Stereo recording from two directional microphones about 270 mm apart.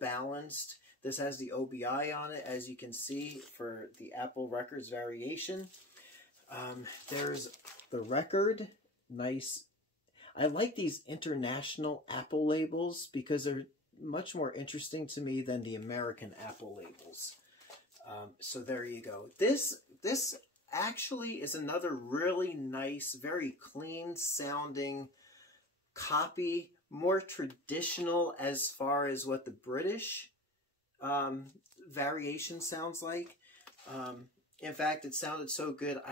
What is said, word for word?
balanced. This has the O B I on it, as you can see, for the Apple Records variation. Um, there's the record. Nice. I like these international Apple labels because they're much more interesting to me than the American Apple labels. Um, so there you go. This, this actually is another really nice, very clean sounding copy, more traditional as far as what the British um, variation sounds like. Um, in fact, it sounded so good, I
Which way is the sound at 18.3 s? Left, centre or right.
Centre.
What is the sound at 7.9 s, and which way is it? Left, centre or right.
Speech, left.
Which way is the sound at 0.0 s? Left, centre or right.
Centre.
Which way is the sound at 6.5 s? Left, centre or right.
Centre.